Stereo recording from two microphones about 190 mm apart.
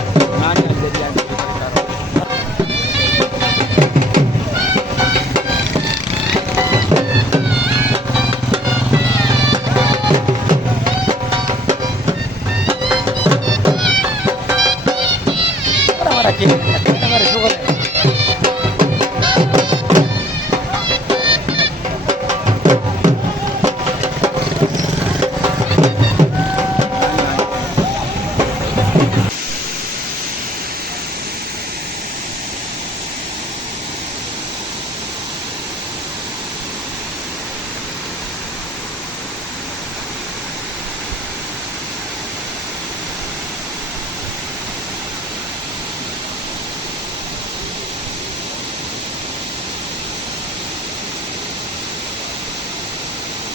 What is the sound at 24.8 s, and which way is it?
Music, 20° right (ahead or behind).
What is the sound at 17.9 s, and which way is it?
Music, 35° right (ahead or behind).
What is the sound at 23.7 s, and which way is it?
Music, 35° right (ahead or behind).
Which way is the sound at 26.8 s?
25° right (ahead or behind).